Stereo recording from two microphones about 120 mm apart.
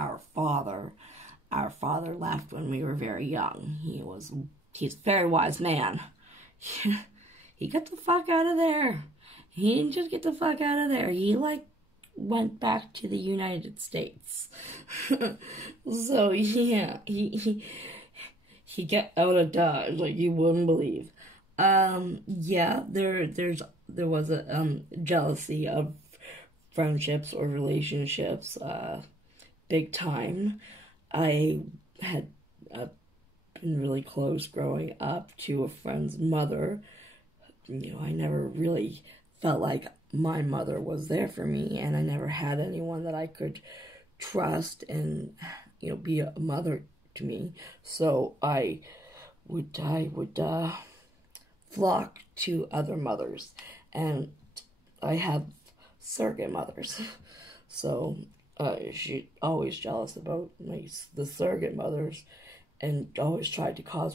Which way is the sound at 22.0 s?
90° right.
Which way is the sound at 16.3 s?
60° right (ahead or behind).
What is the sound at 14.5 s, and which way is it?
Speech, 70° right (ahead or behind).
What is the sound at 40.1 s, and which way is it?
Speech, 30° right (ahead or behind).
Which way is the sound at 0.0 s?
60° right (ahead or behind).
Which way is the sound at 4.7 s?
65° right (ahead or behind).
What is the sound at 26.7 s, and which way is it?
Speech, 60° right (ahead or behind).